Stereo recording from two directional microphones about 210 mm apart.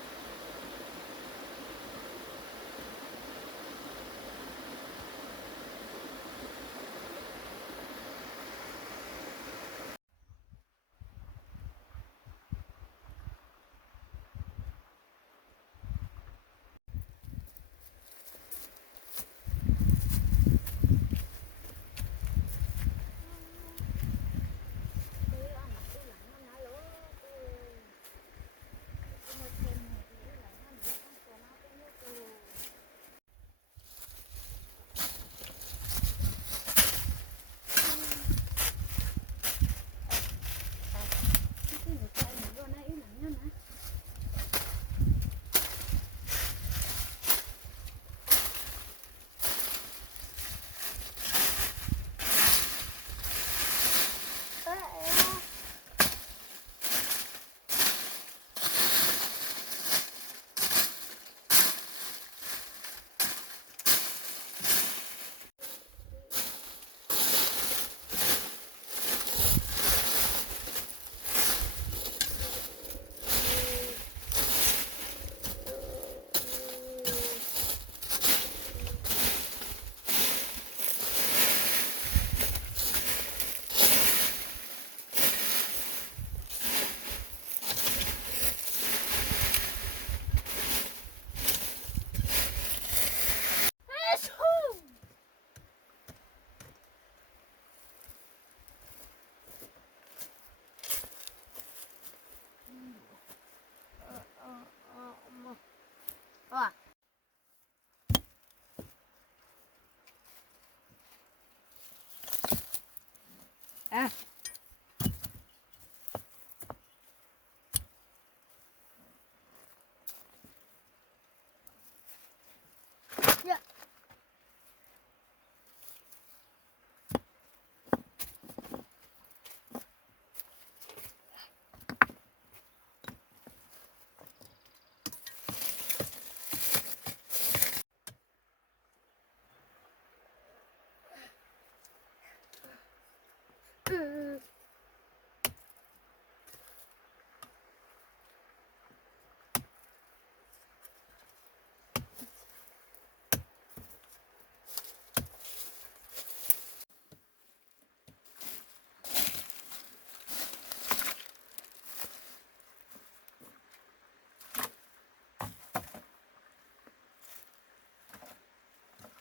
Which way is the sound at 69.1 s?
20° right (ahead or behind).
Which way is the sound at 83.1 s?
40° right (ahead or behind).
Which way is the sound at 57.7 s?
15° right (ahead or behind).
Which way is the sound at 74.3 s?
20° right (ahead or behind).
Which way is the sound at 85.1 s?
40° right (ahead or behind).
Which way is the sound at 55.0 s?
10° right (ahead or behind).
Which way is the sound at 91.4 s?
30° right (ahead or behind).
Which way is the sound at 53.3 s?
10° right (ahead or behind).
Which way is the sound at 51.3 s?
10° right (ahead or behind).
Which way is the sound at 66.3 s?
25° right (ahead or behind).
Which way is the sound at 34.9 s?
25° right (ahead or behind).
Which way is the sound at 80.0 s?
30° right (ahead or behind).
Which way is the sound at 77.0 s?
25° right (ahead or behind).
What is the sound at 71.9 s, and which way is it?
Bird, 25° right (ahead or behind).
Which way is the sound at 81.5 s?
45° right (ahead or behind).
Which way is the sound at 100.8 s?
5° right (ahead or behind).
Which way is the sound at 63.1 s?
15° right (ahead or behind).